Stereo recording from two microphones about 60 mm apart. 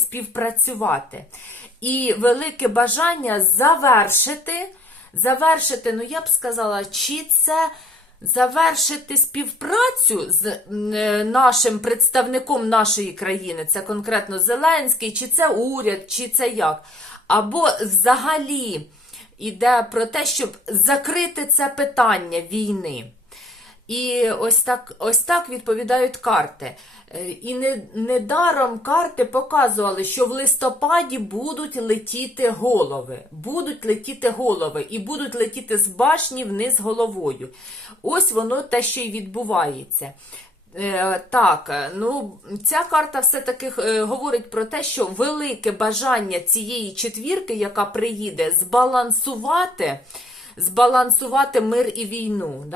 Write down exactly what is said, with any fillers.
співпрацювати. І велике бажання завершити, завершити, ну я б сказала, чи це завершити співпрацю з нашим представником нашої країни, це конкретно Зеленський, чи це уряд, чи це як. Або взагалі йде про те, щоб закрити це питання війни. І ось так, ось так відповідають карти. І не, недаром карти показували, що в листопаді будуть летіти голови. Будуть летіти голови. І будуть летіти з башні вниз головою. Ось воно те, що й відбувається. Е, так, ну, ця карта все-таки е, говорить про те, що велике бажання цієї четвірки, яка приїде, збалансувати, збалансувати мир і війну.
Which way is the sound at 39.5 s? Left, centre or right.
Centre.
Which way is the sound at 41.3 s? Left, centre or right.
Centre.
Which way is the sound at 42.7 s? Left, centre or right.
Centre.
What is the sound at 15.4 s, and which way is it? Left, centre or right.
Speech, right.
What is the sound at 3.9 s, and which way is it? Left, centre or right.
A woman's voice, left.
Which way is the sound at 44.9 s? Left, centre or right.
Left.